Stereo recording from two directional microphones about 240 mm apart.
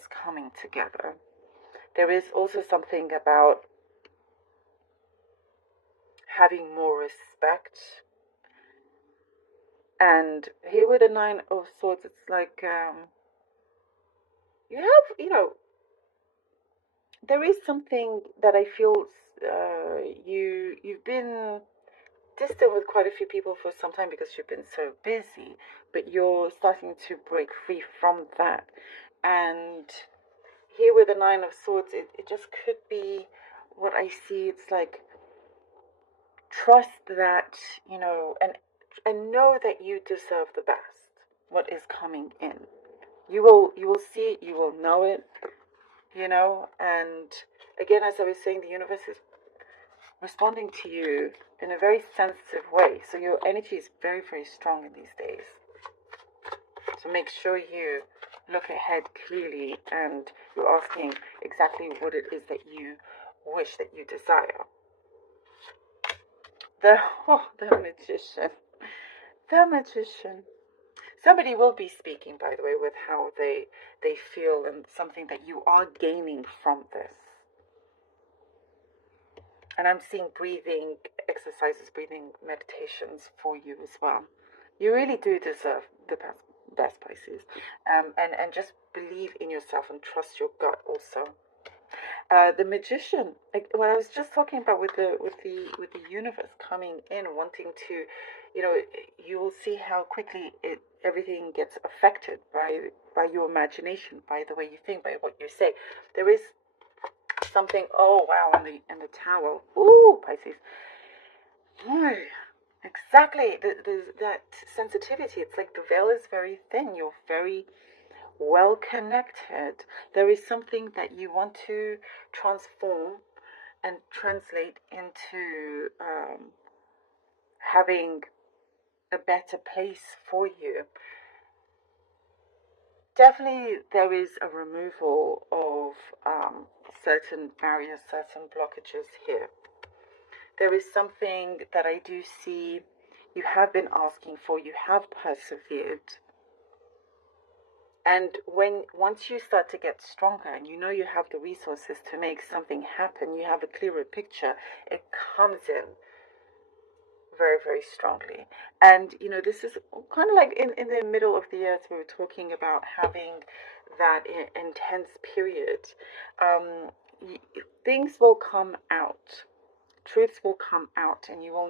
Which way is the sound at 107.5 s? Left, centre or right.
Right.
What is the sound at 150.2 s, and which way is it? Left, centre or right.
Speech, right.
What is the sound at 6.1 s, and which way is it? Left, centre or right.
Speech, right.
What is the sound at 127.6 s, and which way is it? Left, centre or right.
Speech, right.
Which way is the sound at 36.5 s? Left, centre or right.
Right.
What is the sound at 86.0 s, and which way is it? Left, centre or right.
Speech, right.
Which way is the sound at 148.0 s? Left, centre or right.
Right.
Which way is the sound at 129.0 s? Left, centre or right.
Right.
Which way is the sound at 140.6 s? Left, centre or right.
Right.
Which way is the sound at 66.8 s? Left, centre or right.
Right.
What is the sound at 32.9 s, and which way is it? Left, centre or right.
Speech, right.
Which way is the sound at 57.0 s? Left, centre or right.
Right.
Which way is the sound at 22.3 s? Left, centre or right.
Right.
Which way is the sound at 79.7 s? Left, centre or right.
Right.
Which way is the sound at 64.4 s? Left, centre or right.
Right.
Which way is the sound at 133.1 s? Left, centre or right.
Right.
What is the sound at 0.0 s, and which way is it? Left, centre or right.
Speech, right.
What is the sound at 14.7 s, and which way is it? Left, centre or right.
Speech, right.